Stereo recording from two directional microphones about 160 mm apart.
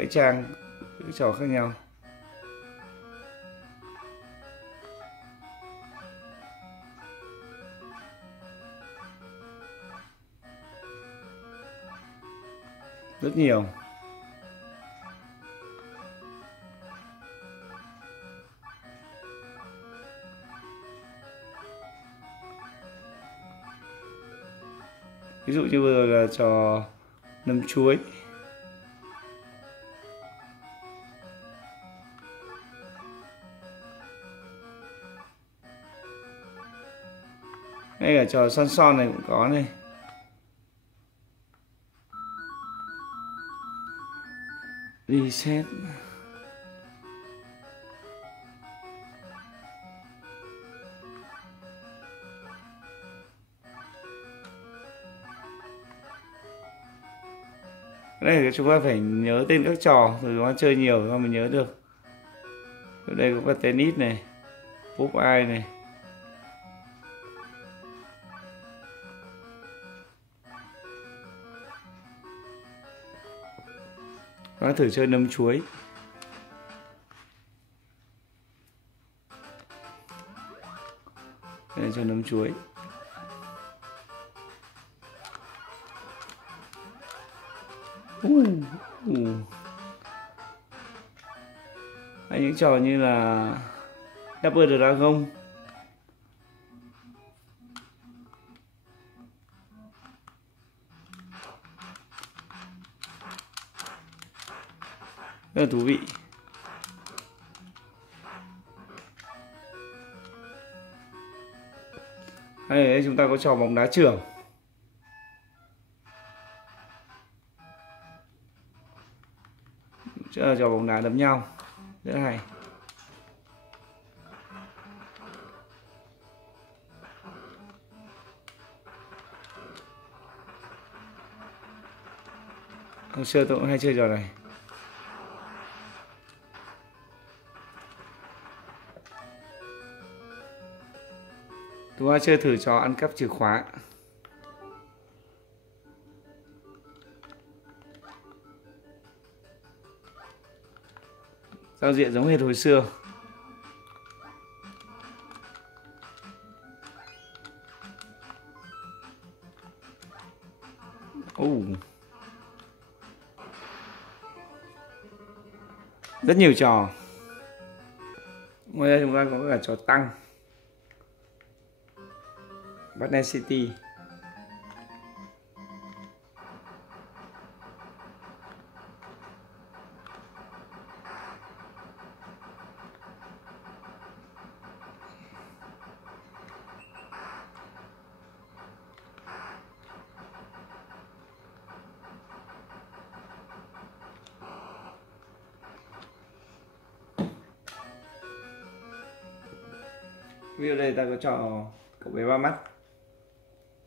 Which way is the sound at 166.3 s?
55° left (ahead or behind).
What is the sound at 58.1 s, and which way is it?
Speech, 65° left (ahead or behind).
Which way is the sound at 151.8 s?
75° left (ahead or behind).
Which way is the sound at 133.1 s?
75° left (ahead or behind).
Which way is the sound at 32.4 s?
10° left (ahead or behind).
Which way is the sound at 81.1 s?
70° left (ahead or behind).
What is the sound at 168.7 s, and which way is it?
Speech, 80° left.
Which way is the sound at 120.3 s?
75° left (ahead or behind).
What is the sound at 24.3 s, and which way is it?
Ice cream truck, 10° left (ahead or behind).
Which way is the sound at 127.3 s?
10° left (ahead or behind).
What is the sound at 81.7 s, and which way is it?
Speech, 85° left.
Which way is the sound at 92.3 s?
65° left (ahead or behind).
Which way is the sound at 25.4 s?
65° left (ahead or behind).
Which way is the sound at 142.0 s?
85° left.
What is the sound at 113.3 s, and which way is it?
Speech, 90° left.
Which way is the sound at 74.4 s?
70° left (ahead or behind).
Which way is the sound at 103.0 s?
5° left (ahead or behind).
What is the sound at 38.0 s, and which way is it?
Speech, 65° left (ahead or behind).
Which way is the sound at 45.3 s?
90° left.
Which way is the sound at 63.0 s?
65° left (ahead or behind).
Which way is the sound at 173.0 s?
80° left.